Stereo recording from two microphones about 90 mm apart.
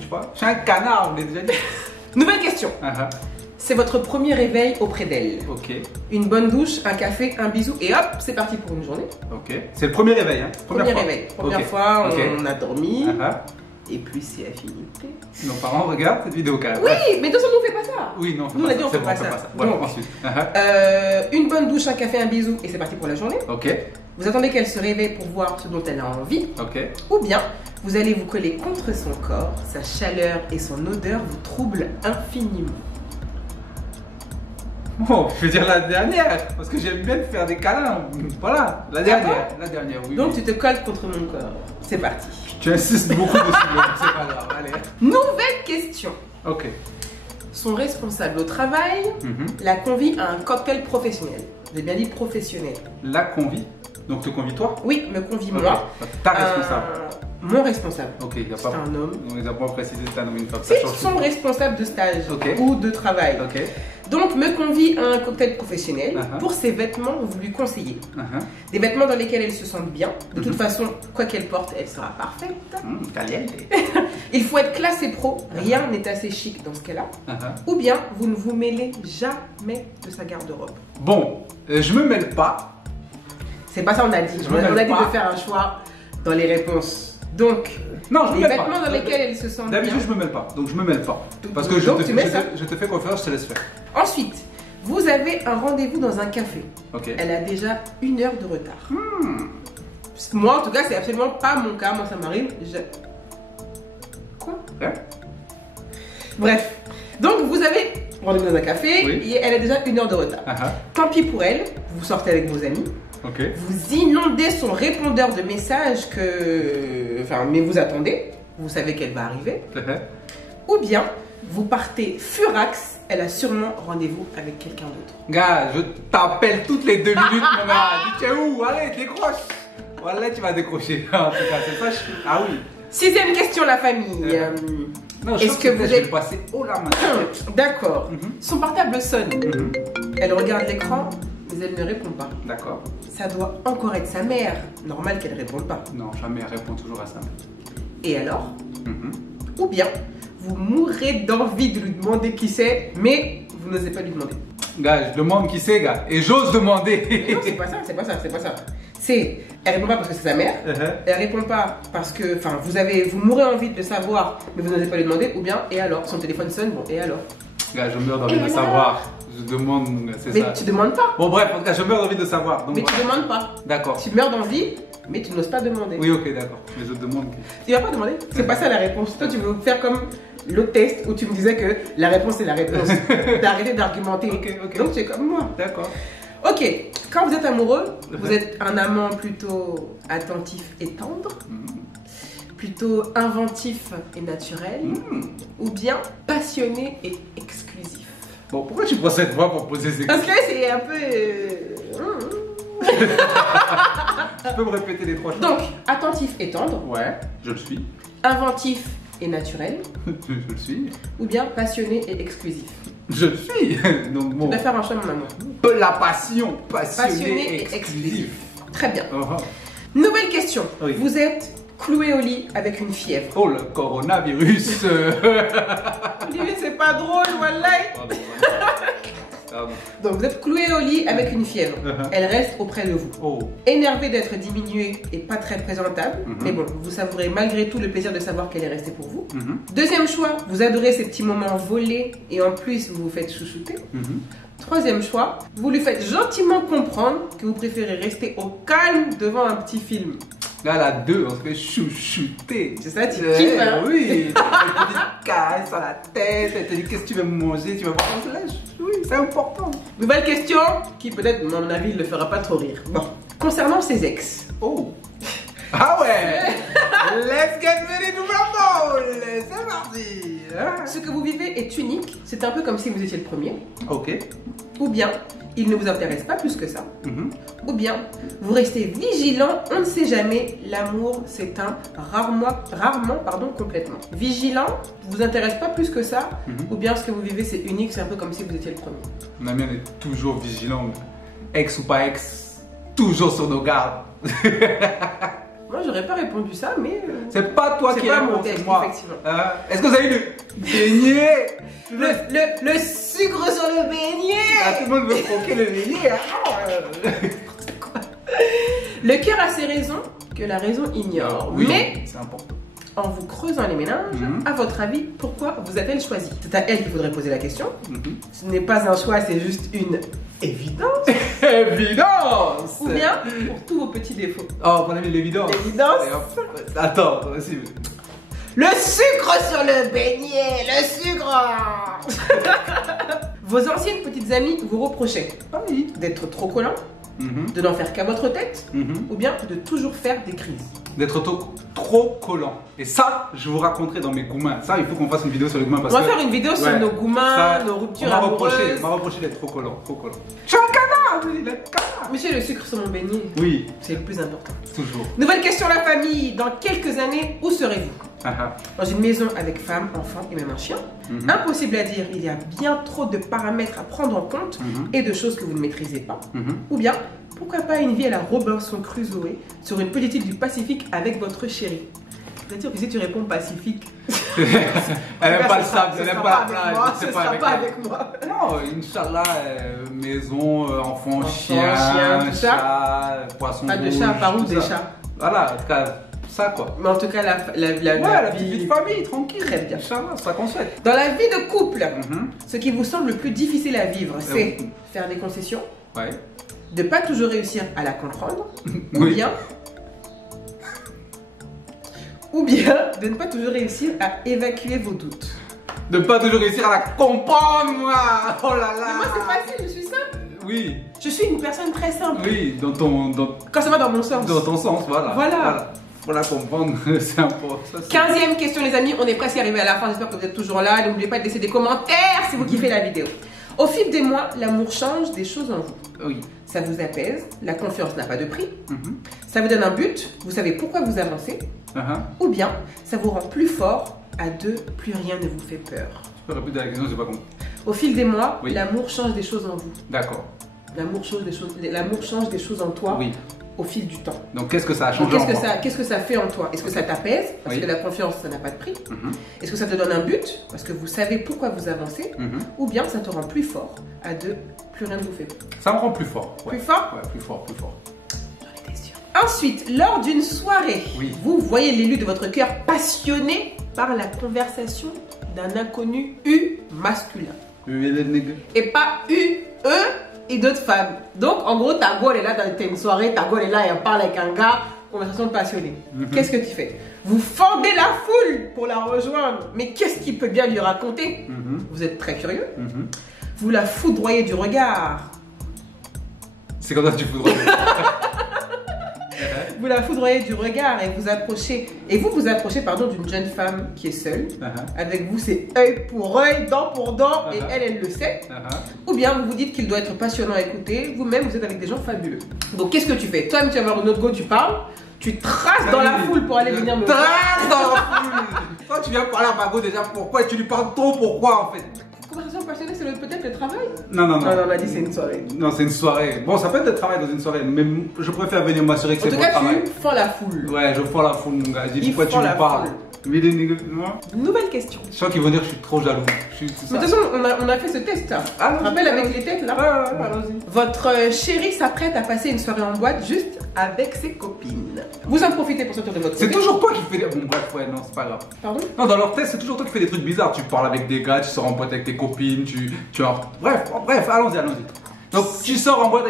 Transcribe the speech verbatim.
Quoi? Je suis un canard, je l'ai déjà dit. Nouvelle question. Uh-huh. C'est votre premier réveil auprès d'elle. Ok. Une bonne douche, un café, un bisou et hop, c'est parti pour une journée. Ok. C'est le premier réveil, hein? Première premier fois. réveil. Première okay. fois, on, okay. on a dormi. Uh-huh. Et puis c'est affinité. Nos parents regardent cette vidéo carrément. Oui, mais de toute façon, nous on fait pas ça. Oui, non, on nous on a dit on fait pas, bon, ça. fait pas ça. Voilà, donc, ensuite. Uh-huh. euh, une bonne douche, un café, un bisou et c'est parti pour la journée. Ok. Vous attendez qu'elle se réveille pour voir ce dont elle a envie. Ok. Ou bien, vous allez vous coller contre son corps, sa chaleur et son odeur vous troublent infiniment. Bon, je vais dire la dernière, parce que j'aime bien faire des câlins. Voilà, la dernière, la dernière, oui. Donc oui. tu te colles contre mon corps. C'est parti. Tu insistes beaucoup dessus, donc c'est pas grave, allez. Nouvelle question. Ok. Son responsable au travail mm-hmm. la convie à un cocktail professionnel. J'ai bien dit professionnel. La convie? Donc te convie toi? Oui, me convie okay. moi. Ta responsable. Euh, mon responsable. Ok, il n'y a pas. C'est un homme. On les a pas précisé c'est un homme, une femme. C'est son responsable de stage okay. ou de travail. Ok. Donc me convie à un cocktail professionnel. Uh-huh. Pour ses vêtements, vous lui conseillez. Uh-huh. Des vêtements dans lesquels elle se sente bien. De toute uh-huh. façon, quoi qu'elle porte, elle sera parfaite. Mmh, caliente. Il faut être classe et pro. Rien uh-huh. n'est assez chic dans ce cas-là. Uh-huh. Ou bien, vous ne vous mêlez jamais de sa garde-robe. Bon, euh, je me mêle pas. C'est pas ça on a dit. Je on a, on a dit de faire un choix dans les réponses. Donc, non, je les me mêle vêtements pas. dans lesquels elle se sent bien. D'habitude, je me mêle pas. Donc, je me mêle pas. Parce que donc, je, te, tu mets je, ça. Te, je te fais confiance, je te laisse faire. Ensuite, vous avez un rendez-vous dans un café. Okay. Elle a déjà une heure de retard. Hmm. Moi, en tout cas, c'est absolument pas mon cas. Moi, ça m'arrive. Je... Quoi ouais. Bref. Donc, vous avez rendez-vous dans un café oui. et elle a déjà une heure de retard. Uh-huh. Tant pis pour elle. Vous sortez avec vos amis. Okay. Vous inondez son répondeur de messages que... Enfin, mais vous attendez. Vous savez qu'elle va arriver. Uh-huh. Ou bien, vous partez furax. Elle a sûrement rendez-vous avec quelqu'un d'autre. Gars, je t'appelle toutes les deux minutes, mon gars. Tu es où? Allez, décroche. Voilà, tu vas décrocher. En tout cas, c'est ça. Je... Ah oui. Sixième question, la famille. Euh... Non, je Est-ce que, que vous êtes passé haut la main? D'accord. Mm-hmm. Son portable sonne. Mm-hmm. Elle regarde l'écran, mais elle ne répond pas. D'accord. Ça doit encore être sa mère. Normal qu'elle ne réponde pas. Non, jamais elle répond toujours à sa mère. Et alors? Mm-hmm. Ou bien, vous mourrez d'envie de lui demander qui c'est, mais vous n'osez pas lui demander. Gars, je demande qui c'est, gars, et j'ose demander. Non, c'est pas ça, c'est pas ça, c'est pas ça. C'est, elle répond pas parce que c'est sa mère, uh-huh. elle répond pas parce que, enfin, vous avez, vous mourrez envie de le savoir, mais vous n'osez pas lui demander, ou bien, et alors, son téléphone sonne, bon, et alors? Gars, je meurs d'envie de savoir. Je demande, c'est ça. Mais tu demandes pas. Bon, bref, en tout cas, je meurs d'envie de savoir. Donc, mais voilà. tu demandes pas. D'accord. Tu meurs d'envie, mais tu n'oses pas demander. Oui, ok, d'accord. Mais je demande. Tu vas pas demander. C'est pas ça la réponse. Toi, tu veux faire comme l'autre test où tu me disais que la réponse c'est la réponse. T'as arrêté d'argumenter. Ok, ok. Donc tu es comme moi. D'accord. Ok. Quand vous êtes amoureux, vous êtes un amant plutôt attentif et tendre, mm. plutôt inventif et naturel, mm. ou bien passionné et exclusif. Bon, pourquoi tu prends cette voix pour poser ces questions? Parce que c'est un peu. Tu peux me répéter les trois choses? Donc, attentif et tendre. Ouais, je le suis. Inventif et naturel. Je le suis. Ou bien passionné et exclusif. Je le suis. Donc, bon. Tu dois faire un choix, mon amour. La passion. Passionné, passionné et exclusif. exclusif. Très bien. Uh-huh. Nouvelle question. Oui. Vous êtes cloué au lit avec une fièvre. Oh, le coronavirus. Mais c'est pas drôle, wallah. Donc vous êtes cloué au lit avec une fièvre. Uh-huh. Elle reste auprès de vous. Oh. Énervée d'être diminuée et pas très présentable. Uh-huh. Mais bon, vous savourez malgré tout le plaisir de savoir qu'elle est restée pour vous. Uh-huh. Deuxième choix, vous adorez ces petits moments volés et en plus vous vous faites chouchouter. Uh-huh. Troisième choix, vous lui faites gentiment comprendre que vous préférez rester au calme devant un petit film. Là, la deux, on se fait chouchouter. C'est ça, tu kiffes, hein? Oui. Elle te dit casse sur la tête, elle te dit qu'est-ce que tu veux manger, tu veux voir on se lèche. Oui, c'est important. Nouvelle question qui peut-être, à mon avis, ne le fera pas trop rire. Bon, concernant ses ex. Oh. Ah ouais. Let's get ready to rumble. C'est parti. Hein? Ce que vous vivez est unique. C'est un peu comme si vous étiez le premier. Ok. Ou bien, il ne vous intéresse pas plus que ça. Mm-hmm. Ou bien, vous restez vigilant, on ne sait jamais, l'amour s'éteint rarement, rarement pardon, complètement. Vigilant, vous vous intéresse pas plus que ça, mm-hmm. ou bien ce que vous vivez c'est unique, c'est un peu comme si vous étiez le premier. Mon ami, on est toujours vigilant. Ex ou pas ex, toujours sur nos gardes. Moi j'aurais pas répondu ça, mais... Euh... C'est pas toi qui réponds, c'est moi. Euh, Est-ce que vous avez eu le beignet? le, le, le sucre sur le beignet. Ah, tout le monde veut croquer le beignet. Hein. Le cœur a ses raisons que la raison ignore. Oui, mais c'est important. En vous creusant les méninges, mm-hmm. à votre avis, pourquoi vous a-t-elle choisi? C'est à elle qu'il faudrait poser la question. Mm-hmm. Ce n'est pas un choix, c'est juste une évidence. Évidence. Ou bien pour tous vos petits défauts. Oh, on a mis l'évidence. L'évidence. Attends, aussi. Le sucre sur le beignet, le sucre. Vos anciennes petites amies vous reprochaient ah, oui. d'être trop collant, mm-hmm. de n'en faire qu'à votre tête, mm-hmm. ou bien de toujours faire des crises. D'être trop, trop collant. Et ça, je vous raconterai dans mes goumins. Ça, il faut qu'on fasse une vidéo sur les goumins. Parce on va que, faire une vidéo ouais, sur nos goumins, ça, nos ruptures amoureuses. On m'a reproché d'être trop collant, trop collant. Je suis un canard, je dis le canard. Monsieur, le sucre sur mon beignet. Oui. C'est le plus important. Toujours. Nouvelle question, la famille. Dans quelques années, où serez-vous? uh-huh. Dans une maison avec femme, enfant et même un chien. Mm-hmm. Impossible à dire. Il y a bien trop de paramètres à prendre en compte mm-hmm. et de choses que vous ne maîtrisez pas. Mm-hmm. Ou bien, pourquoi pas une vie à la Robinson Crusoe sur une petite île du Pacifique avec votre chérie? C'est-à-dire que si tu réponds Pacifique, elle n'aime pas le sable, elle n'aime pas la plage. Ce ne sera pas avec moi. Non, Inch'Allah, euh, maison, euh, enfant, enfant, chien, chien tout chat, ça. Poisson pas rouge. Pas de chat, par où des chats? Voilà, en tout cas, ça quoi. Mais en tout cas, la, la, la, ouais, la, la vie, vie de famille, tranquille. Très bien. Inch'Allah, c'est ça qu'on souhaite. Dans la vie de couple, mm-hmm. ce qui vous semble le plus difficile à vivre, c'est oui. faire des concessions. Ouais. De pas toujours réussir à la comprendre, oui. ou bien, ou bien de ne pas toujours réussir à évacuer vos doutes. De ne pas toujours réussir à la comprendre, moi. Oh là là. Mais moi c'est facile, je suis simple. Oui. Je suis une personne très simple. Oui, dans ton, dans... quand ça va dans mon sens. Dans ton sens, voilà. Voilà. voilà. Pour la comprendre, c'est important. quinzième question les amis, on est presque arrivé à la fin, j'espère que vous êtes toujours là. N'oubliez pas de laisser des commentaires si vous kiffez la vidéo. Au fil des mois, l'amour change des choses en vous. Oui. Ça vous apaise, la confiance n'a pas de prix, mm-hmm. ça vous donne un but, vous savez pourquoi vous avancez, uh-huh. ou bien ça vous rend plus fort, à deux, plus rien ne vous fait peur. Tu peux répéter la question, j'ai pas compris. Au fil des mois, oui. l'amour change des choses en vous. D'accord. L'amour change des choses, l'amour change des choses en toi. Oui. Au fil du temps. Donc qu'est-ce que ça a changé qu'est-ce que ça, qu'est-ce que ça fait en toi? Est-ce que okay. ça t'apaise? Parce oui. que la confiance, ça n'a pas de prix. Mm-hmm. Est-ce que ça te donne un but? Parce que vous savez pourquoi vous avancez. Mm-hmm. Ou bien ça te rend plus fort. À deux, plus rien ne vous fait peur. Ça me rend plus fort. Ouais. Plus fort? Ouais, plus fort, plus fort. J'en étais sûre. Ensuite, lors d'une soirée, oui. vous voyez l'élu de votre cœur passionné par la conversation d'un inconnu U masculin. Et pas U, E et d'autres femmes. Donc, en gros, ta gueule est là, t'as une soirée, ta gueule est là et elle parle avec un gars, conversation passionnée. Mm-hmm. Qu'est-ce que tu fais? Vous fendez la foule pour la rejoindre. Mais qu'est-ce qu'il peut bien lui raconter? Mm-hmm. Vous êtes très curieux. Mm-hmm. Vous la foudroyez du regard. C'est comme ça que tu foudroies. Vous la foudroyez du regard et vous approchez, et vous vous approchez pardon d'une jeune femme qui est seule. Uh-huh. Avec vous, c'est œil pour œil, dent pour dent, uh-huh. et elle, elle le sait. Uh-huh. Ou bien vous vous dites qu'il doit être passionnant à écouter. Vous-même, vous êtes avec des gens fabuleux. Donc qu'est-ce que tu fais? Toi-même, tu vas avoir une autre go, tu parles. Tu traces dans la foule pour aller venir me voir. Traces dans la foule. Toi, tu viens parler à Mago déjà. Pourquoi? Et tu lui parles trop pourquoi en fait? Conversation passionnée, c'est peut-être le travail? Non, non, non. Non, non, on a dit c'est une soirée. Non, c'est une soirée. Bon, ça peut être le travail dans une soirée, mais je préfère venir m'assurer que c'est mon travail. En tout cas, tu fends la foule. Ouais, je fends la foule, mon gars. Je dis pourquoi tu me parles. Nouvelle question. Je sens qu'ils vont dire que je suis trop jaloux. Je suis, mais de toute façon, on a, on a fait ce test là. Ah, tu te rappelles avec les têtes là? Ouais, ouais, ouais. Votre chérie s'apprête à passer une soirée en boîte juste avec ses copines. Vous en profitez pour sortir de votre côté. C'est toujours toi qui fais des... Bon bref, ouais, non, c'est pas grave. Pardon? Non, dans leur test, c'est toujours toi qui fais des trucs bizarres. Tu parles avec des gars, tu sors en boîte avec tes copines, tu... tu en... Bref, bref, allons-y, allons-y. Donc, tu sors en boîte avec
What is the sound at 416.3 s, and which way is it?
Speech, 20° left (ahead or behind).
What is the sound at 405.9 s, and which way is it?
Speech, 15° left (ahead or behind).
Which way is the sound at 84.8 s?
15° left (ahead or behind).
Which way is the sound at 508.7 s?
15° left (ahead or behind).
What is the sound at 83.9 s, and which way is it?
Speech, 5° right (ahead or behind).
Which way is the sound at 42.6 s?
15° left (ahead or behind).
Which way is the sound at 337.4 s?
5° right (ahead or behind).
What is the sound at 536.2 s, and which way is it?
Speech, 15° left (ahead or behind).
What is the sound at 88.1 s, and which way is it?
A man's voice, 15° left (ahead or behind).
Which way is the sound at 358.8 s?
5° right (ahead or behind).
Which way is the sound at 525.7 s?
30° left (ahead or behind).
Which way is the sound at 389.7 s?
15° left (ahead or behind).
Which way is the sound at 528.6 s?
5° right (ahead or behind).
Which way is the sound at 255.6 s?
10° left (ahead or behind).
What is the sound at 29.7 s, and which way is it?
Speech, 5° right (ahead or behind).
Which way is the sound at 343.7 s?
5° left (ahead or behind).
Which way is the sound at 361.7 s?
5° right (ahead or behind).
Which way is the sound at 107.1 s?
5° right (ahead or behind).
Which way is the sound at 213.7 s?
15° left (ahead or behind).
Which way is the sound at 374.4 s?
15° left (ahead or behind).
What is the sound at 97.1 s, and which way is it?
Speech, 5° right (ahead or behind).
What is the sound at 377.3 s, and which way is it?
A woman's voice, centre (ahead or behind).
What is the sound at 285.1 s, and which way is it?
Speech, 5° right (ahead or behind).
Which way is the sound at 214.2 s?
Centre (ahead or behind).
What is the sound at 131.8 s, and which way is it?
Speech, 10° left (ahead or behind).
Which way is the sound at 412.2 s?
15° left (ahead or behind).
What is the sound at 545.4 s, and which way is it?
Speech, 15° left (ahead or behind).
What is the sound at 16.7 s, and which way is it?
Speech, 5° right (ahead or behind).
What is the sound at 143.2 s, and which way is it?
Speech, 5° right (ahead or behind).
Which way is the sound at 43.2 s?
5° right (ahead or behind).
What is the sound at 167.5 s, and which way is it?
A man's voice, 20° left (ahead or behind).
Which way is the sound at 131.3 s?
Centre (ahead or behind).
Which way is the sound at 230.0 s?
Centre (ahead or behind).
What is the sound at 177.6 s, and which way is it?
Speech, centre (ahead or behind).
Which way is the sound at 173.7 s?
10° left (ahead or behind).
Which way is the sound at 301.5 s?
Centre (ahead or behind).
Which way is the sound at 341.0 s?
15° left (ahead or behind).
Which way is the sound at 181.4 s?
5° right (ahead or behind).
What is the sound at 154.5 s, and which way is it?
Speech, 15° left (ahead or behind).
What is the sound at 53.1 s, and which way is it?
Speech, 20° left (ahead or behind).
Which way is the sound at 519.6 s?
5° right (ahead or behind).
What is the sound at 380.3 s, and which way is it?
Speech, 15° left (ahead or behind).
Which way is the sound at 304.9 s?
15° left (ahead or behind).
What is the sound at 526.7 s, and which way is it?
Speech, 10° right (ahead or behind).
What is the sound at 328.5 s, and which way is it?
A woman's voice, 5° right (ahead or behind).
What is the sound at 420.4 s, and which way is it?
A woman's voice, 5° right (ahead or behind).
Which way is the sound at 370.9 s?
5° right (ahead or behind).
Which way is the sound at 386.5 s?
Centre (ahead or behind).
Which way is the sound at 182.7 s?
15° left (ahead or behind).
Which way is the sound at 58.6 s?
20° left (ahead or behind).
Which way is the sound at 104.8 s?
15° left (ahead or behind).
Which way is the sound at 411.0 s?
5° right (ahead or behind).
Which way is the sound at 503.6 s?
Centre (ahead or behind).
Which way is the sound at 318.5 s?
5° right (ahead or behind).